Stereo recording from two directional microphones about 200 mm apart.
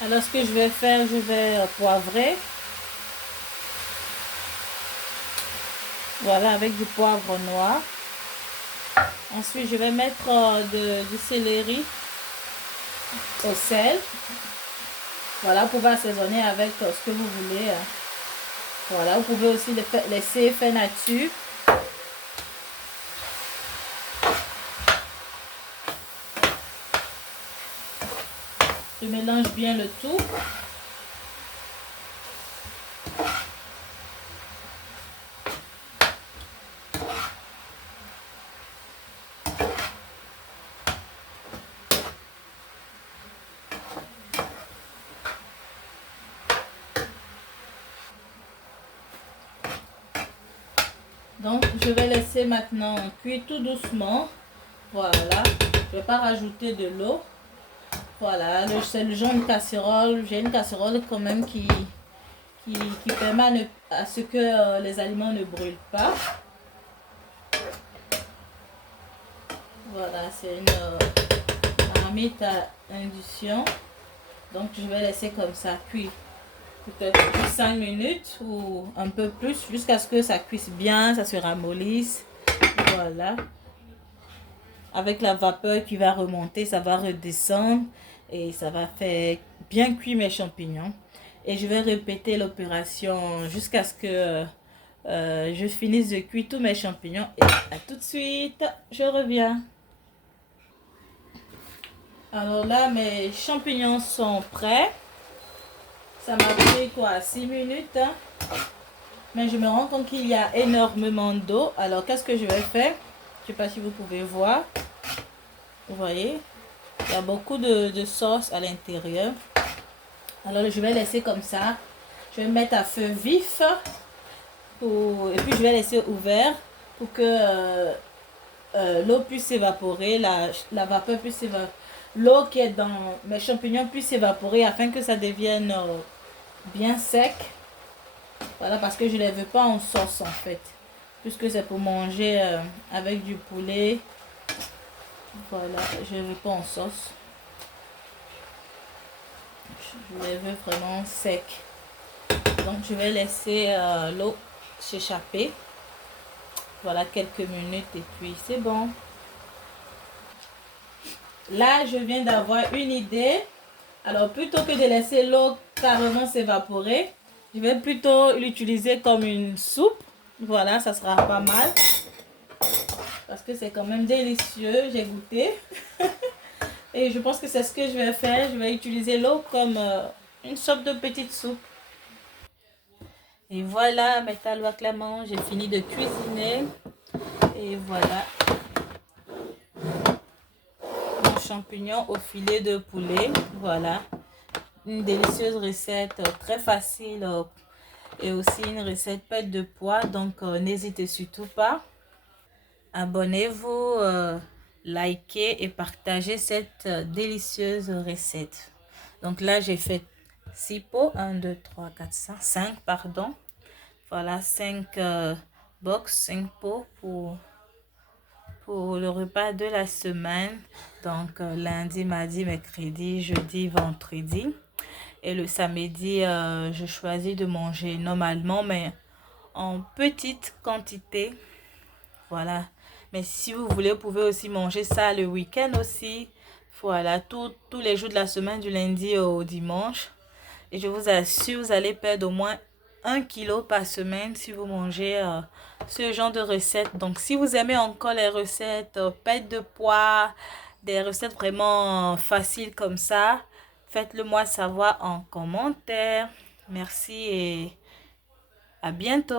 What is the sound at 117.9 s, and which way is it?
Speech, 30° left (ahead or behind).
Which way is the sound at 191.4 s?
15° left (ahead or behind).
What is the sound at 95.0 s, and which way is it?
Speech, 40° left (ahead or behind).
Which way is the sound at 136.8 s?
40° left (ahead or behind).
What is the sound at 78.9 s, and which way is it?
Speech, 45° left (ahead or behind).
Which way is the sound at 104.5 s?
25° left (ahead or behind).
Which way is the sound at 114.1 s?
35° left (ahead or behind).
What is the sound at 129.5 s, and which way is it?
A woman's voice, 35° left (ahead or behind).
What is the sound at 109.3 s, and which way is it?
Speech, 40° left (ahead or behind).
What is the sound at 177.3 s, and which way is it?
Speech, 45° left (ahead or behind).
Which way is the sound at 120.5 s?
35° left (ahead or behind).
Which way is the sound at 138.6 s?
40° left (ahead or behind).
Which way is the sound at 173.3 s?
45° left (ahead or behind).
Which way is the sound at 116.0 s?
35° left (ahead or behind).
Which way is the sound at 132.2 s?
40° left (ahead or behind).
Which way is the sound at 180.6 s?
20° left (ahead or behind).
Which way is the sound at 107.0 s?
45° left (ahead or behind).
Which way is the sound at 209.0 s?
15° right (ahead or behind).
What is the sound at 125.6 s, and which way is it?
A woman's voice, 35° left (ahead or behind).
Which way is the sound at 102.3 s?
40° left (ahead or behind).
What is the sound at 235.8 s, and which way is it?
A woman's voice, 5° right (ahead or behind).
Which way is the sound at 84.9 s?
30° left (ahead or behind).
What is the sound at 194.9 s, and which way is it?
Speech, 20° left (ahead or behind).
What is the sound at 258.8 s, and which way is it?
Speech, 5° right (ahead or behind).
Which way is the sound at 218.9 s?
10° right (ahead or behind).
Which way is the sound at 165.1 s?
45° left (ahead or behind).